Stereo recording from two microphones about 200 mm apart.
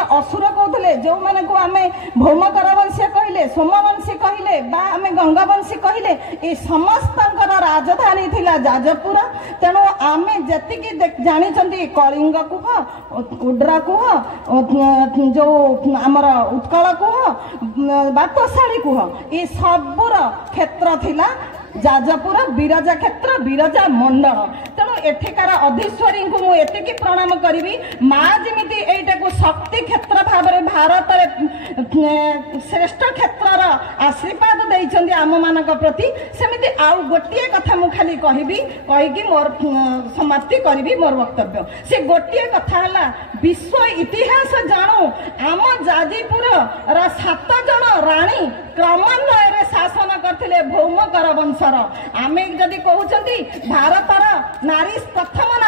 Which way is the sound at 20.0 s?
30° right (ahead or behind).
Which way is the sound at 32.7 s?
50° right (ahead or behind).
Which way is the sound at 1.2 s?
30° right (ahead or behind).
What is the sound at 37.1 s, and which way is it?
A man's voice, 50° right (ahead or behind).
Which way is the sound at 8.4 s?
45° right (ahead or behind).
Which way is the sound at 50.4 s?
45° right (ahead or behind).